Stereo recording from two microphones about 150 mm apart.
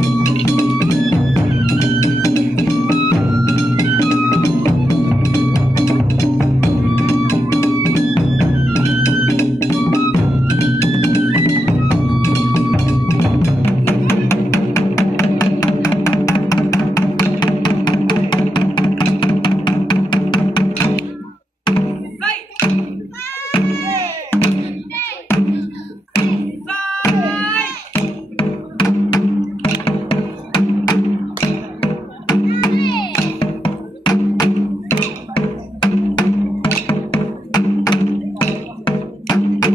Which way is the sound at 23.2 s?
15° left (ahead or behind).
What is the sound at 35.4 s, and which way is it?
Music, 35° left (ahead or behind).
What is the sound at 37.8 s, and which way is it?
Music, 25° left (ahead or behind).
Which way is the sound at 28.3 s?
30° left (ahead or behind).